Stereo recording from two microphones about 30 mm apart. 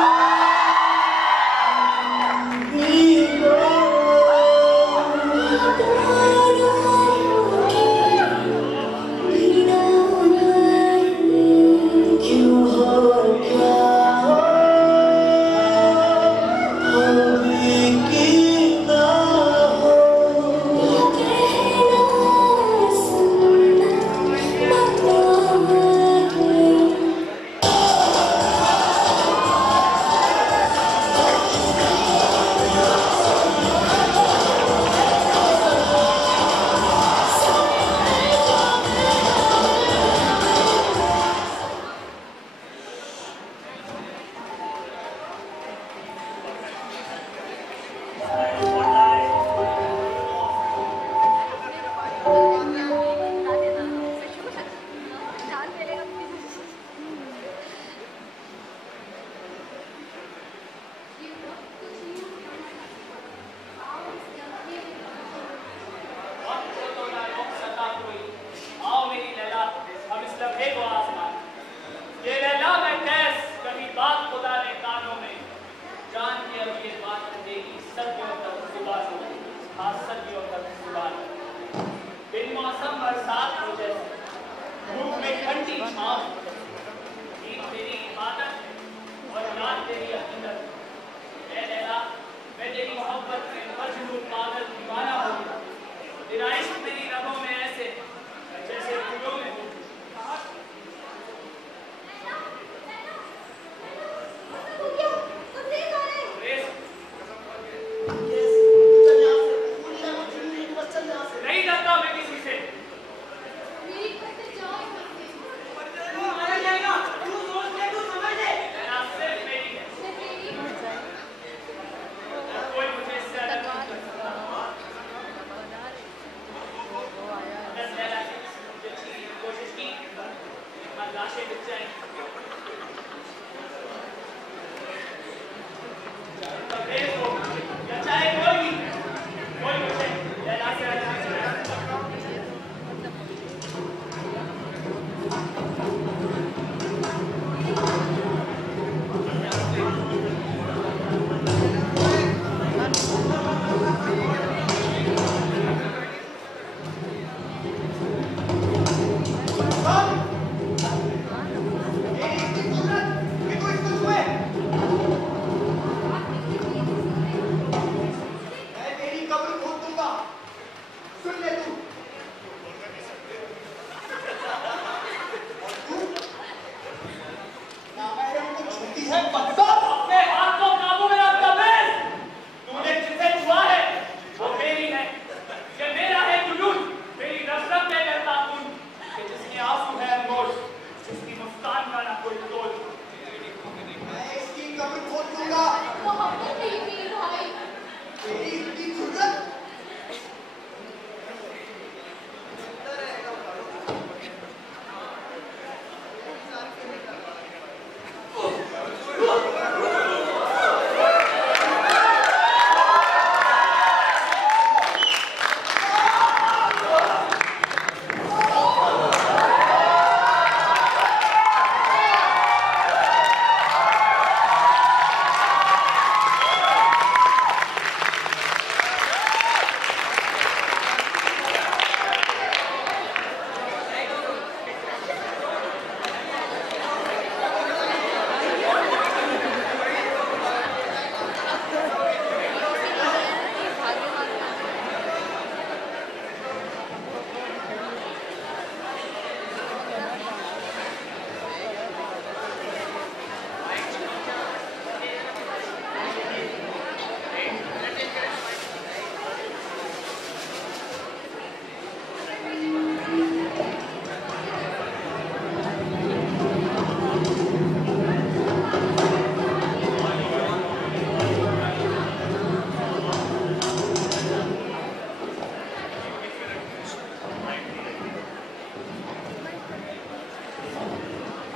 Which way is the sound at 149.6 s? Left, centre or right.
Centre.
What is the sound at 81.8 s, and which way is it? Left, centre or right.
Slam, centre.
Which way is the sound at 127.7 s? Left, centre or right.
Centre.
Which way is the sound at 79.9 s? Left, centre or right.
Centre.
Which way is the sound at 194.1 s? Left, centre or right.
Centre.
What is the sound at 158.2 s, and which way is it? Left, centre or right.
Music, centre.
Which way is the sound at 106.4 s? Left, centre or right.
Centre.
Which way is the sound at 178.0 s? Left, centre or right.
Centre.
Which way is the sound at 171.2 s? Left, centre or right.
Centre.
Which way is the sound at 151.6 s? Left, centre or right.
Centre.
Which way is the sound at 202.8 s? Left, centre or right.
Left.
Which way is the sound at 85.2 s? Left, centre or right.
Centre.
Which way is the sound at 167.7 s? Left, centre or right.
Centre.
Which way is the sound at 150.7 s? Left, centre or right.
Centre.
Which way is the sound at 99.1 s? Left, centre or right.
Centre.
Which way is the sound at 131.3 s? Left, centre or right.
Centre.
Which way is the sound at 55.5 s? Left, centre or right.
Right.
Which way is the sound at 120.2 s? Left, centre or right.
Centre.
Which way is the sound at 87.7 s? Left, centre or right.
Centre.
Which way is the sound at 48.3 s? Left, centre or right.
Centre.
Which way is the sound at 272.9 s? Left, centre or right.
Centre.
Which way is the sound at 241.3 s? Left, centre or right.
Centre.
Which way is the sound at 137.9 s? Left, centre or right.
Centre.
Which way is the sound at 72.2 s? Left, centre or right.
Centre.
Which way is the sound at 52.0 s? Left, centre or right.
Centre.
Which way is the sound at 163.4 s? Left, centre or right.
Centre.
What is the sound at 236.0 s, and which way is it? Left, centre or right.
Chatter, centre.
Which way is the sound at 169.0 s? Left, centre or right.
Centre.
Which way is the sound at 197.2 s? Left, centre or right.
Centre.